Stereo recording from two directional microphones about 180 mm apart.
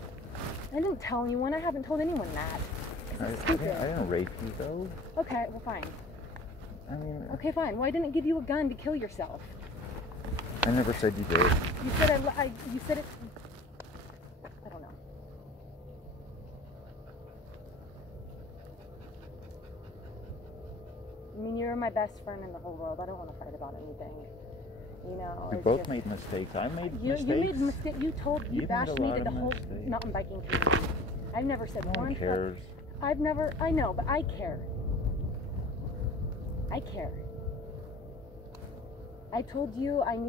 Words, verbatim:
I didn't tell anyone. I haven't told anyone that. I, it's stupid. I, didn't, I didn't rape you, though. Okay, well, fine. I mean... Okay, fine. Well, I didn't give you a gun to kill yourself. I never said you did. You said I... I you said it... I don't know. I mean, you're my best friend in the whole world. I don't want to fight about anything. You know, we both just, made mistakes. I made you, mistakes. You made mistakes. You told you, you bashed me to the whole mistakes. mountain biking community. I've never said no one. one cares. Fuck. I've never. I know, but I care. I care. I told you I need.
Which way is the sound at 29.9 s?
20° left (ahead or behind).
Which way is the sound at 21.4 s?
20° left (ahead or behind).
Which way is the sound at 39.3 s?
20° left (ahead or behind).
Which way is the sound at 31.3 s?
20° left (ahead or behind).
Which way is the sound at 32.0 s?
30° left (ahead or behind).